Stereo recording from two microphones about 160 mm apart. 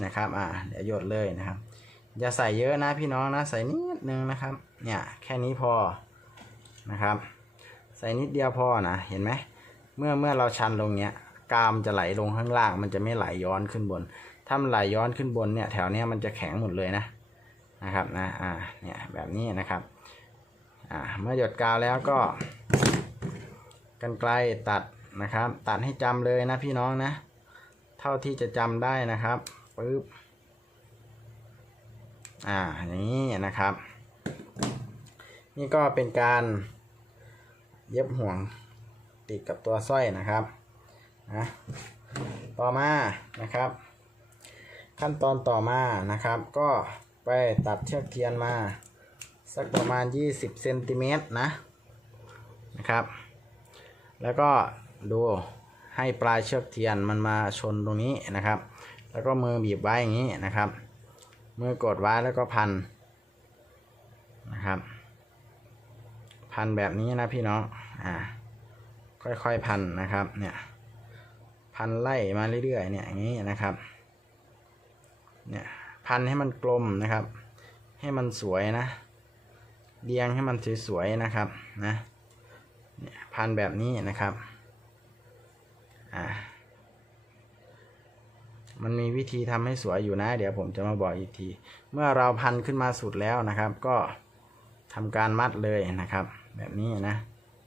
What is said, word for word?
นะครับอ่าเดี๋ยวหยดเลยนะครับอย่าใส่เยอะนะพี่น้องนะใส่นิดนึงนะครับเนี่ยแค่นี้พอนะครับใส่นิดเดียวพอนะเห็นไหมเมื่อเมื่อเราชันลงเนี้ยกามจะไหลลงข้างล่างมันจะไม่ไหลย้อนขึ้นบนถ้ามันไหลย้อนขึ้นบนเนี่ยแถวเนี้ยมันจะแข็งหมดเลยนะนะครับนะอ่าเนี่ยแบบนี้นะครับอ่าเมื่อหยดกาวแล้วก็กรรไกรตัดนะครับตัดให้จำเลยนะพี่น้องนะเท่าที่จะจำได้นะครับปึ๊บอ่าอย่างนี้นะครับนี่ก็เป็นการเย็บห่วงติดกับตัวสร้อยนะครับนะต่อมานะครับขั้นตอนต่อมานะครับก็ไปตัดเชือกเทียนมาสักประมาณยี่สิบเซนติเมตรนะนะครับแล้วก็ดูให้ปลายเชือกเทียนมันมาชนตรงนี้นะครับแล้วก็มือบีบไว้อย่างนี้นะครับมือกดไว้แล้วก็พันนะครับพันแบบนี้นะพี่น้องอ่าค่อยๆพันนะครับเนี่ยพันไล่มาเรื่อยๆเนี่ยอย่างนี้นะครับเนี่ยพันให้มันกลมนะครับให้มันสวยนะเรียงให้มันสวยๆนะครับนะเนี่ยพันแบบนี้นะครับอ่ามันมีวิธีทำให้สวยอยู่นะเดี๋ยวผมจะมาบอกอีกทีเมื่อเราพันขึ้นมาสุดแล้วนะครับก็ทำการมัดเลยนะครับแบบนี้นะ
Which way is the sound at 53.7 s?
Centre (ahead or behind).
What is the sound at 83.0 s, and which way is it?
Speech, centre (ahead or behind).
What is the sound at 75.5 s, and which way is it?
Speech, 5° right (ahead or behind).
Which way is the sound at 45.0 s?
20° right (ahead or behind).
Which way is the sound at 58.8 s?
Centre (ahead or behind).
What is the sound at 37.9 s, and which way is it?
Speech, centre (ahead or behind).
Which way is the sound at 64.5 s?
Centre (ahead or behind).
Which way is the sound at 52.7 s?
Centre (ahead or behind).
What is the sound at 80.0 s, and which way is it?
Speech, centre (ahead or behind).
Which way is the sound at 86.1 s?
5° right (ahead or behind).